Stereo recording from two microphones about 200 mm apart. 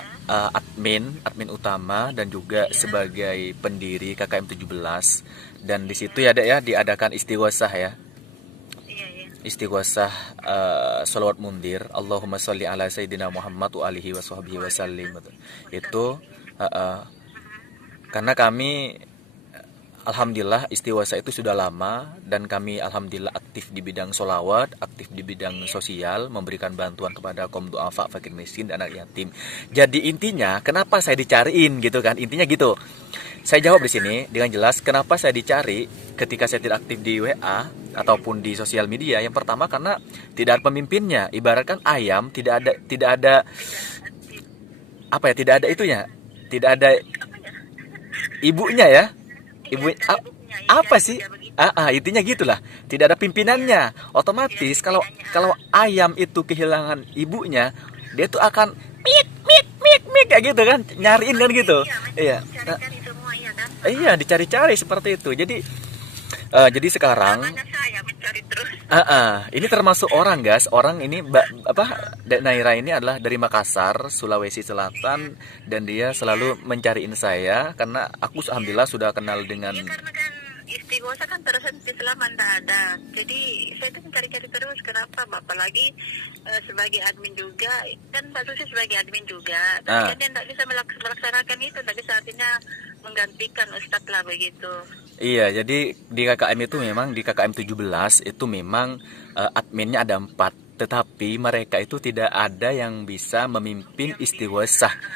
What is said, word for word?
uh, admin, admin utama dan juga sebagai pendiri K K M tujuh belas. Dan di situ ya Dek ya diadakan istighosah ya. Istighosah uh, sholawat mundir, Allahumma sholli ala sayyidina Muhammad wa alihi wa sahbihi wa sallim. Itu uh, uh, karena kami alhamdulillah istighosah itu sudah lama, dan kami alhamdulillah aktif di bidang sholawat, aktif di bidang sosial, memberikan bantuan kepada kaum duafa, fakir miskin, dan anak yatim. Jadi intinya kenapa saya dicariin gitu kan, intinya gitu. Saya jawab di sini dengan jelas kenapa saya dicari ketika saya tidak aktif di W A ataupun di sosial media. Yang pertama karena tidak ada pemimpinnya. Ibaratkan ayam tidak ada tidak ada apa ya, tidak ada itunya, tidak ada ibunya ya. Ibu a, apa sih? Ah, ah, intinya gitulah. Tidak ada pimpinannya. Otomatis kalau kalau ayam itu kehilangan ibunya, dia tuh akan mit mit mit mit kayak gitu kan, nyariin kan gitu. Iya. Iya, dicari-cari seperti itu. Jadi uh, jadi sekarang uh, uh, ini termasuk orang guys, orang ini ba, apa Dek Naira ini adalah dari Makassar, Sulawesi Selatan, dan dia selalu mencariin saya karena aku alhamdulillah sudah kenal dengan istighosah kan terhenti selama tidak ada. Jadi saya tuh mencari-cari terus kenapa, apalagi uh, sebagai admin juga kan Pak Susi sebagai admin juga, tapi ah. kan dia tidak bisa melaksanakan itu, tapi saatnya menggantikan Ustadz lah begitu. Iya, jadi di K K M itu memang di K K M tujuh belas itu memang uh, adminnya ada empat, tetapi mereka itu tidak ada yang bisa memimpin istighosah.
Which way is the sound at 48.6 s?
Centre (ahead or behind).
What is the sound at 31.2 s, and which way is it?
Speech, 55° right (ahead or behind).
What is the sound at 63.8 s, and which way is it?
Speech, 60° right (ahead or behind).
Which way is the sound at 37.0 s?
60° right (ahead or behind).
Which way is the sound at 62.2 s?
Centre (ahead or behind).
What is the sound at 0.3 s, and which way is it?
Speech, 50° right (ahead or behind).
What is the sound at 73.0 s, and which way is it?
Speech, 60° right (ahead or behind).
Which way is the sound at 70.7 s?
65° right (ahead or behind).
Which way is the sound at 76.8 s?
65° right (ahead or behind).